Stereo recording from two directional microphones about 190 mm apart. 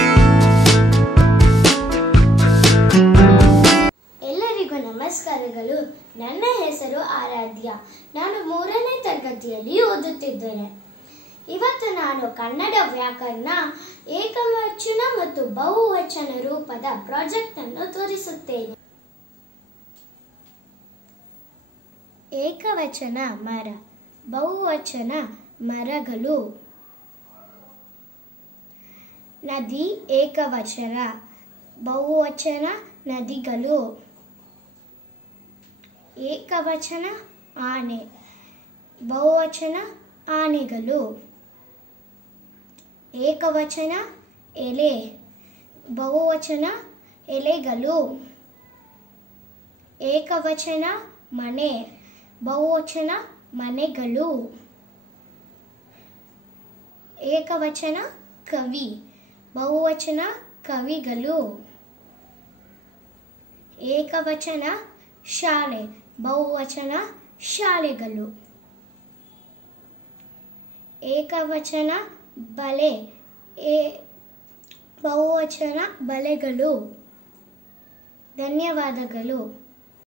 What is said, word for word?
ಎಲ್ಲರಿಗೂ ನಮಸ್ಕಾರಗಳು. ನನ್ನ ಹೆಸರು ಆರಾಧ್ಯ. ನಾನು ಮೂರನೇ ತರಗತಿಯಲ್ಲಿ ಓದುತ್ತಿದ್ದೇನೆ. ಇವತ್ತು ನಾನು ಕನ್ನಡ ವ್ಯಾಕರಣ ಏಕವಚನ ಮತ್ತು ಬಹುವಚನ ರೂಪದ ಪ್ರಾಜೆಕ್ಟ್ ಅನ್ನು ತೋರಿಸುತ್ತೇನೆ. ಏಕವಚನ ಮರ, ಬಹುವಚನ ಮರಗಳು. ನದಿ ಏಕವಚನ, ಬಹುವಚನ ನದಿಗಳು. ಏಕವಚನ ಆನೆ, ಬಹುವಚನ ಆನೆಗಳು. ಏಕವಚನ ಎಲೆ, ಬಹುವಚನ ಎಲೆಗಳು. ಏಕವಚನ ಮನೆ, ಬಹುವಚನ ಮನೆಗಳು. ಏಕವಚನ ಕವಿ, ಬಹುವಚನ ಕವಿಗಳು. ಏಕವಚನ ಶಾಲೆ, ಬಹುವಚನ ಶಾಲೆಗಳು. ಏಕವಚನ ಬಲೆ, ಬಹುವಚನ ಬಲೆಗಳು. ಧನ್ಯವಾದಗಳು.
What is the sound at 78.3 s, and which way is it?
A woman's voice, 40° right (ahead or behind).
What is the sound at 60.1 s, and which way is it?
A child's voice, 40° right (ahead or behind).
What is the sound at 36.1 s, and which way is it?
A woman's voice, 40° right (ahead or behind).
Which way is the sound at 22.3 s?
45° right (ahead or behind).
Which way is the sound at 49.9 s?
40° right (ahead or behind).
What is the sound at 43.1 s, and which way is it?
A woman's voice, 40° right (ahead or behind).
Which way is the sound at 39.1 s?
40° right (ahead or behind).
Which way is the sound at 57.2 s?
40° right (ahead or behind).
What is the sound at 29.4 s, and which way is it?
A woman's voice, 40° right (ahead or behind).